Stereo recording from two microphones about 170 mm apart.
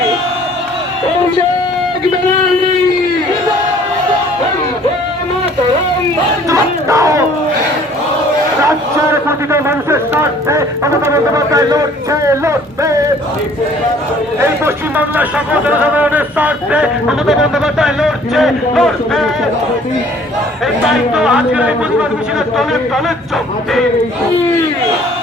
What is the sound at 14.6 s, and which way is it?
A man's voice, 15° right (ahead or behind).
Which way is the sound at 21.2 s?
5° right (ahead or behind).